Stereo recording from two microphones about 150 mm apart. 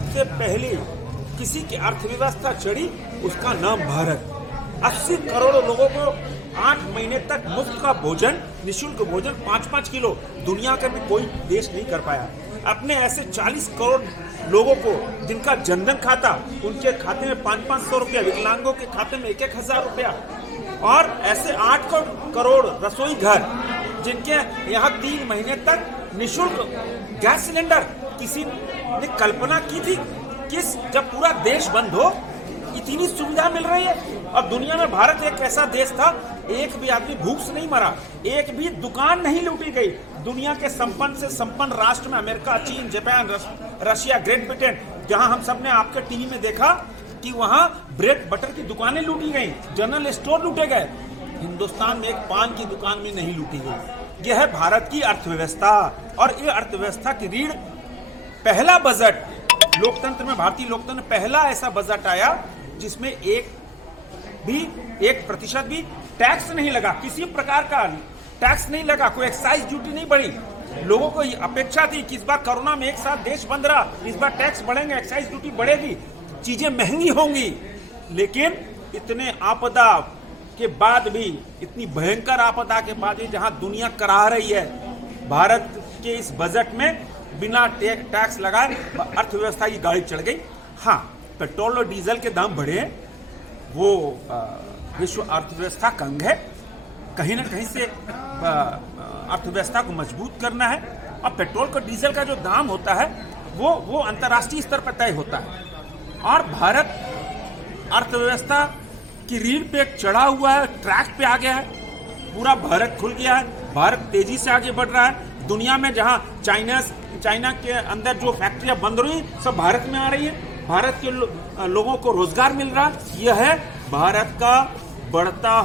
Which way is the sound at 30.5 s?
45° right (ahead or behind).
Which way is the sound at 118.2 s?
15° right (ahead or behind).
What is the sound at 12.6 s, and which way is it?
A woman's voice, 45° right (ahead or behind).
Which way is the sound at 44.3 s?
20° right (ahead or behind).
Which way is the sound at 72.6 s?
20° right (ahead or behind).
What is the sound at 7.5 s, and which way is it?
A man's voice, 40° right (ahead or behind).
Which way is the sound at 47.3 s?
45° right (ahead or behind).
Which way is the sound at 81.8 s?
20° right (ahead or behind).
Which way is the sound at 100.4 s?
20° right (ahead or behind).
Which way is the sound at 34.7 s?
35° right (ahead or behind).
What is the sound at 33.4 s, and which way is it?
Speech, 20° right (ahead or behind).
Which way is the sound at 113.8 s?
20° right (ahead or behind).